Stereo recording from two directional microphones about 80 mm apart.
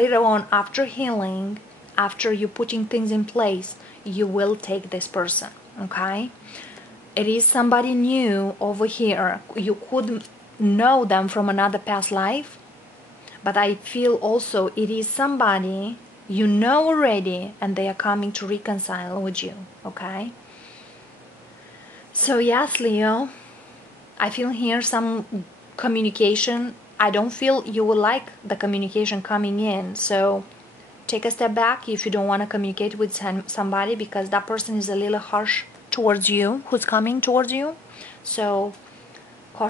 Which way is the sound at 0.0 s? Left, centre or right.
Centre.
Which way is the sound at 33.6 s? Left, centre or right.
Left.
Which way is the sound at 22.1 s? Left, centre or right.
Centre.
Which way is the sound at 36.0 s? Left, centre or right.
Left.